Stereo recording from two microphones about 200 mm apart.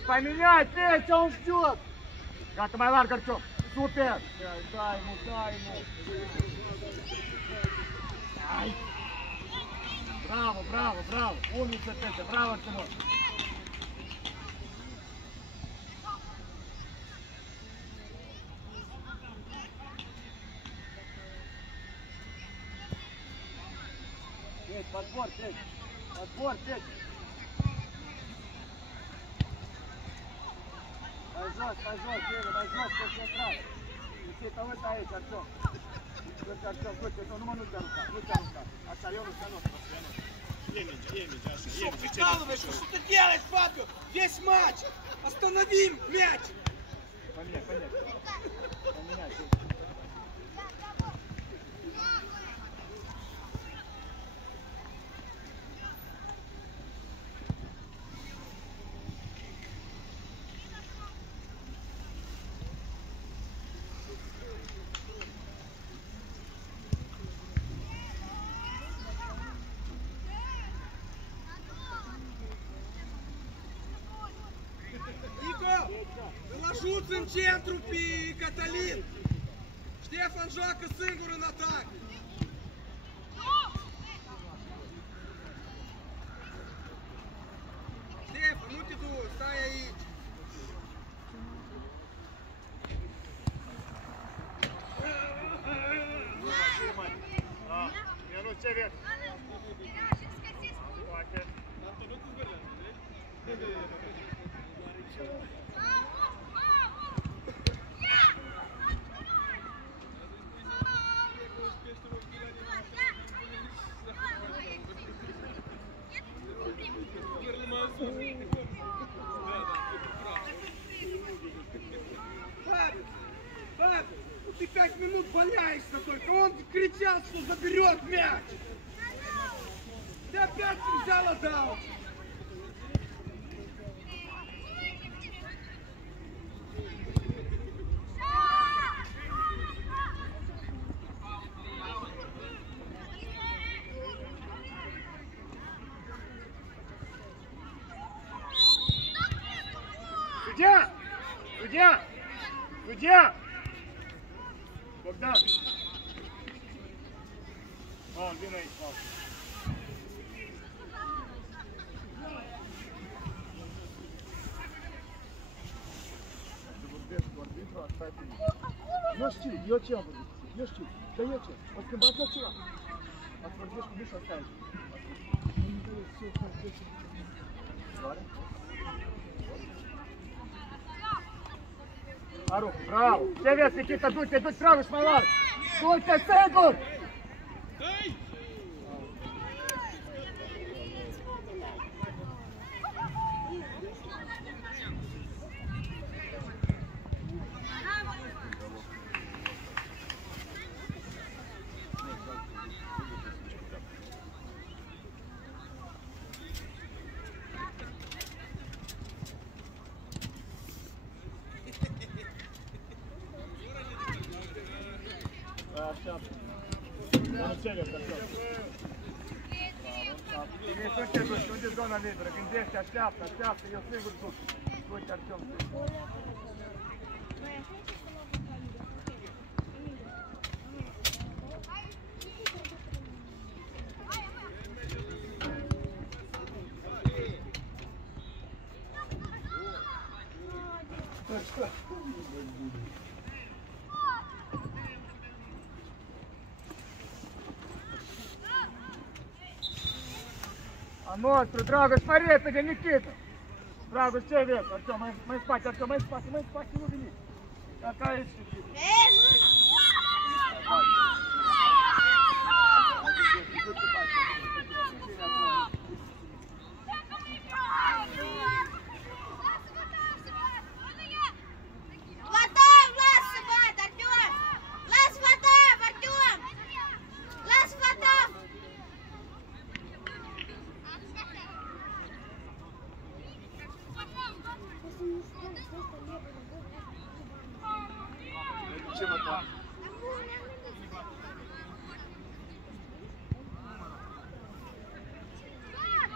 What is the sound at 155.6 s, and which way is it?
Vehicle, 45° left (ahead or behind).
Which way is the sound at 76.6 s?
65° right (ahead or behind).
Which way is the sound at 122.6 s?
50° right (ahead or behind).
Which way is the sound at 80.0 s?
60° right (ahead or behind).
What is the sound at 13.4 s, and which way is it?
Run, 35° right (ahead or behind).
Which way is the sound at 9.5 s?
30° right (ahead or behind).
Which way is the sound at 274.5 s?
45° left (ahead or behind).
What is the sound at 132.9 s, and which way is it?
Run, 40° left (ahead or behind).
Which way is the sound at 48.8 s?
60° left (ahead or behind).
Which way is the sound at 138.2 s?
5° left (ahead or behind).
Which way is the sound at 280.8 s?
35° left (ahead or behind).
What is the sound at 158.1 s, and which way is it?
Boat, 40° left (ahead or behind).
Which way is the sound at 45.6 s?
55° right (ahead or behind).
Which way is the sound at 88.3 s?
60° right (ahead or behind).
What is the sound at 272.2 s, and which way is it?
Children playing, 40° left (ahead or behind).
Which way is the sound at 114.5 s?
55° left (ahead or behind).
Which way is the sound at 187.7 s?
65° left (ahead or behind).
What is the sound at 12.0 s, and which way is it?
Speech, 15° right (ahead or behind).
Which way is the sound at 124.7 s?
55° right (ahead or behind).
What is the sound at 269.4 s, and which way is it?
Hubbub, 45° left (ahead or behind).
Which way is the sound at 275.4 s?
45° left (ahead or behind).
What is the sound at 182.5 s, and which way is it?
Speech, 10° left (ahead or behind).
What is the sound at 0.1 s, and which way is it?
Speech, 5° left (ahead or behind).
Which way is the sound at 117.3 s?
60° left (ahead or behind).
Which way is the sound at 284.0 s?
Centre (ahead or behind).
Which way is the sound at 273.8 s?
45° left (ahead or behind).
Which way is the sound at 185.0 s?
50° right (ahead or behind).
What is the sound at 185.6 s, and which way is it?
A man's voice, 15° right (ahead or behind).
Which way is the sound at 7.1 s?
40° left (ahead or behind).